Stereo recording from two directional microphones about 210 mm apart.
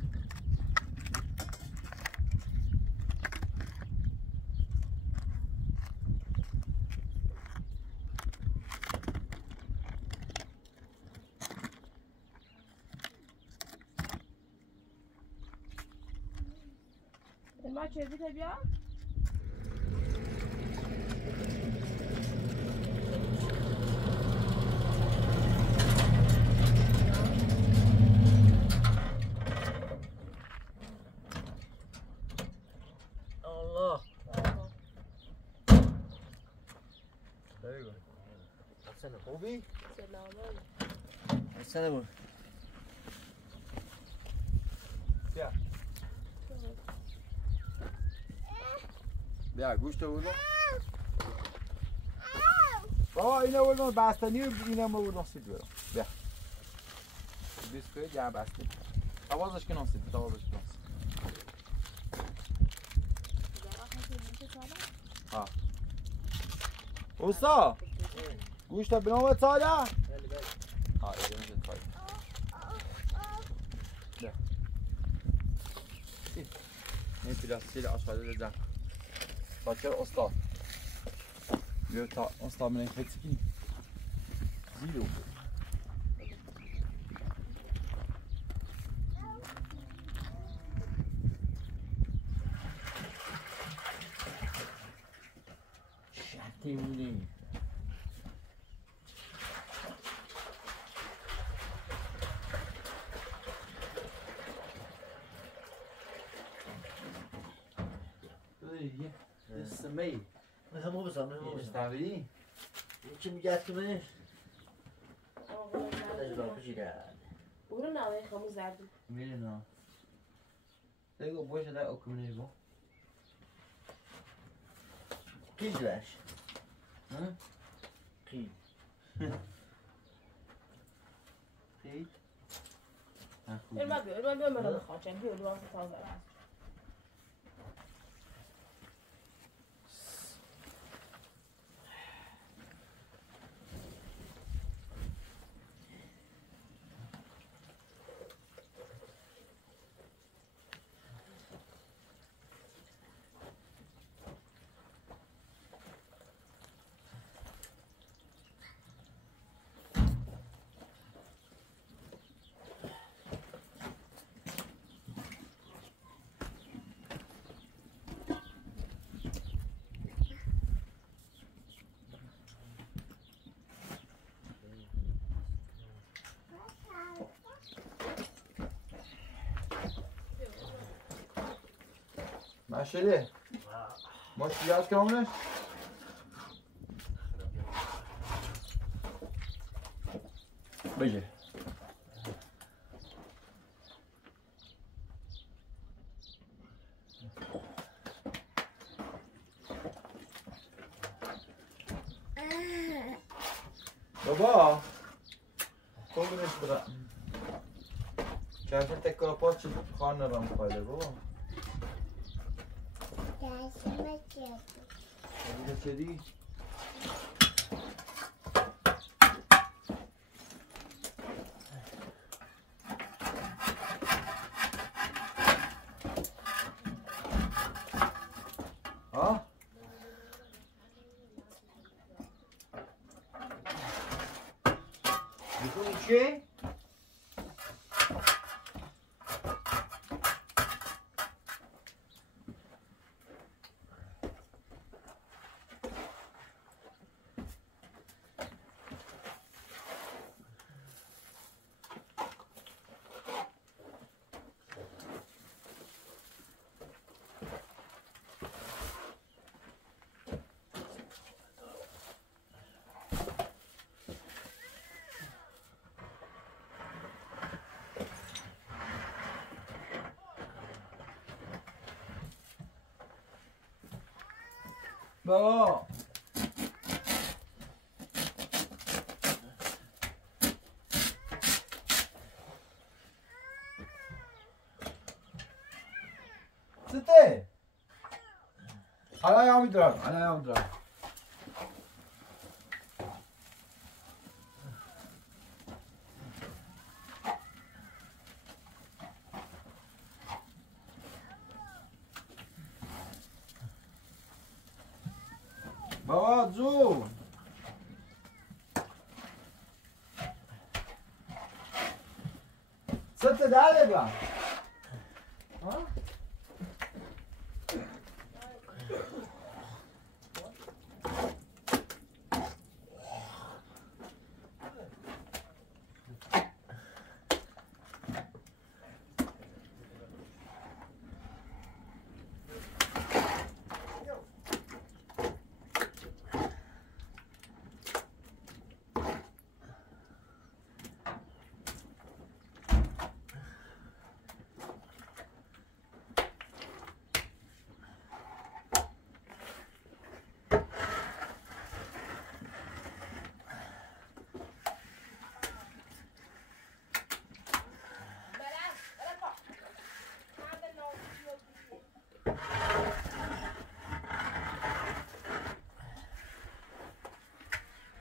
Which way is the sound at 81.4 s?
10° left (ahead or behind).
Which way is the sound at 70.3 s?
Centre (ahead or behind).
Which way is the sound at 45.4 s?
15° left (ahead or behind).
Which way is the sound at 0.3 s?
10° left (ahead or behind).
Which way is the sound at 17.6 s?
Centre (ahead or behind).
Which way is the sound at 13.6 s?
5° right (ahead or behind).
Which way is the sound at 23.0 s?
30° right (ahead or behind).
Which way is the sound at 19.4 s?
55° right (ahead or behind).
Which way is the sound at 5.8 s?
15° left (ahead or behind).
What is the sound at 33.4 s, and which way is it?
Door, centre (ahead or behind).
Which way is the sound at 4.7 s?
10° left (ahead or behind).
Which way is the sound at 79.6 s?
5° left (ahead or behind).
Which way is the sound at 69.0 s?
5° left (ahead or behind).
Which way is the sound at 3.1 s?
10° left (ahead or behind).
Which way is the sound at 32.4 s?
Centre (ahead or behind).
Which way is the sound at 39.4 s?
Centre (ahead or behind).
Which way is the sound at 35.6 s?
Centre (ahead or behind).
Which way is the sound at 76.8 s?
10° right (ahead or behind).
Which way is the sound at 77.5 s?
5° left (ahead or behind).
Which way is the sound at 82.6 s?
15° left (ahead or behind).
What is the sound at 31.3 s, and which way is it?
Vehicle, centre (ahead or behind).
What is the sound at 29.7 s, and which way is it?
Mechanisms, 5° right (ahead or behind).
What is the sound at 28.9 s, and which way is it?
Music, 10° right (ahead or behind).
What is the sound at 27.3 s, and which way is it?
Vehicle, 35° right (ahead or behind).